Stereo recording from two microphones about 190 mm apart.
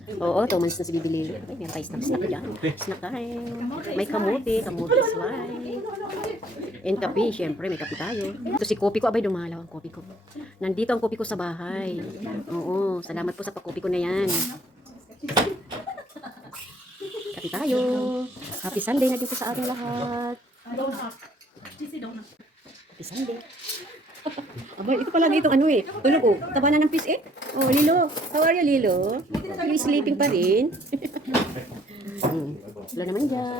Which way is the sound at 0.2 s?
5° left (ahead or behind).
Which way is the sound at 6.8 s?
5° left (ahead or behind).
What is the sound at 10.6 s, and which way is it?
Speech, 5° left (ahead or behind).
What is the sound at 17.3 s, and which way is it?
Speech, 5° right (ahead or behind).